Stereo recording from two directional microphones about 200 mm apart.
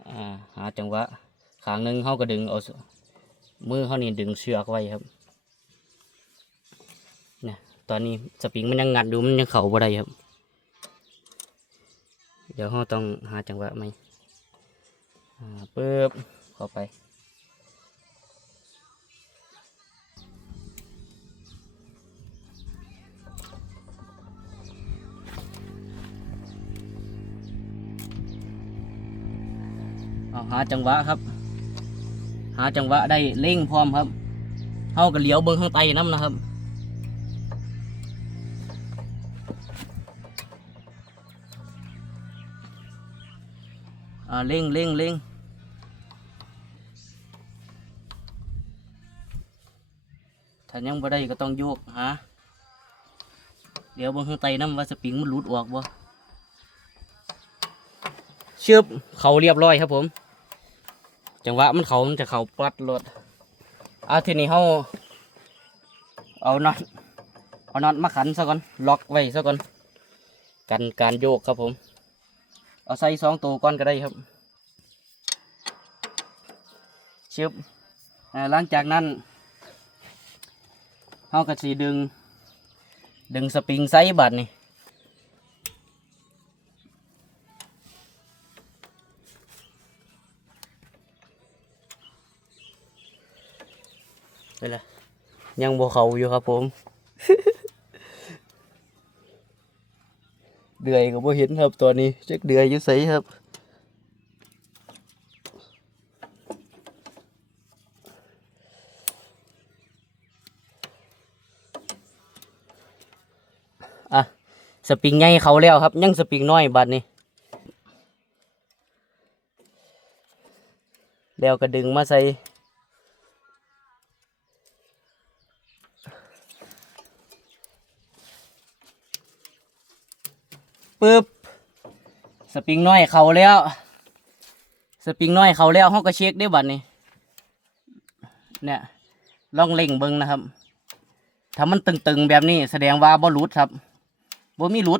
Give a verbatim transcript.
อ่าหาจังหวะขางหนึ่งเขาก็ดึงเอามือเขานี่ดึงเชือกไว้ครับเนี่ยตอนนี้สปริงมันยังงัดดูมันยังเข่าบ่ได้ครับเดี๋ยวเขาต้องหาจังหวะไหมอ่าปึ๊บเข้าไปเอาหาจังหวะครับหาจังหวะได้เร่งพร้อมครับเขาก็เลี้ยวเบิ้งข้างใต้น้ำนะครับอ่าเร่งเร่งเร่งถ้ายังบ่ได้ก็ต้องโยกหาเดี๋ยวเบิ้งข้างใต้น้ำว่าสปริงมันหลุดออกบ่เชือบเขาเรียบร้อยครับผมจังหวะมันเขามันจะเขาปลัดรถเอาทีนี้เขาเอาน็อตเอาน็อตมาขันซะก่อนล็อกไว้ซะก่อนกันการโยกครับผมเอาใส่สองตัวก้อนก็ได้ครับเชือบหลังจากนั้นเขาก็สีดึงดึงสปริงไซส์บัดนี่ไปละยังบ่เขาอยู่ครับผม เดือยก็บ่เห็นครับตัวนี้จักเดือยอยู่ไสครับอ่ะสปริงใหญ่เขาแล้วครับยังสปริงน้อยบัดนี้แล้วก็ดึงมาใส่ปึ๊บสปริงน้อยเขาแล้วสปริงน้อยเขาแล้วเขาก็เช็คได้บัดนี้เนี่ยลองเล็งเบิ้งนะครับถ้ามันตึงๆแบบนี้แสดงว่าบ่หลุดครับบ่มีหลุด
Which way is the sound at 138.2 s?
20° right (ahead or behind).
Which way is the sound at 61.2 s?
25° left (ahead or behind).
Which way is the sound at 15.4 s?
35° left (ahead or behind).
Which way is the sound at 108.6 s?
15° left (ahead or behind).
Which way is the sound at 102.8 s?
Centre (ahead or behind).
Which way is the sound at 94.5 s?
20° left (ahead or behind).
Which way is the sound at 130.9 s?
15° left (ahead or behind).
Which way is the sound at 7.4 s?
35° left (ahead or behind).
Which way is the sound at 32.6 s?
25° right (ahead or behind).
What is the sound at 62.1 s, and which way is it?
Speech, 10° left (ahead or behind).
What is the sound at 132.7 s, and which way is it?
Speech, 30° left (ahead or behind).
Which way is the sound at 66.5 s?
10° right (ahead or behind).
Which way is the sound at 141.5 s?
10° right (ahead or behind).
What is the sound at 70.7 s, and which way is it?
Speech, 35° right (ahead or behind).